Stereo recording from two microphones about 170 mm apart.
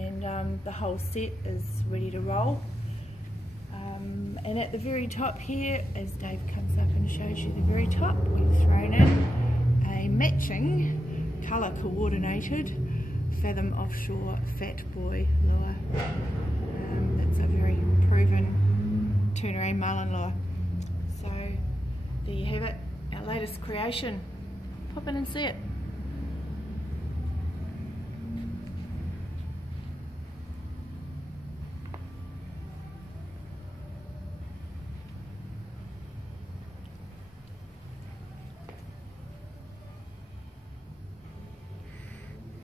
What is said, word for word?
and um, the whole set is ready to roll. Um, and at the very top here, as Dave comes up and shows you the very top, we've thrown in a matching colour coordinated Fathom Offshore Fat Boy lure. Um, that's a very proven Tuna marlin lure. So there you have it, our latest creation. Pop in and see it.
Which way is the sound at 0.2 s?
40° left (ahead or behind).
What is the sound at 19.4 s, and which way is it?
A man's voice, 40° left (ahead or behind).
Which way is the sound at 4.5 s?
35° left (ahead or behind).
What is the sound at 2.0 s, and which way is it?
Speech, 40° left (ahead or behind).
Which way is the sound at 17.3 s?
50° left (ahead or behind).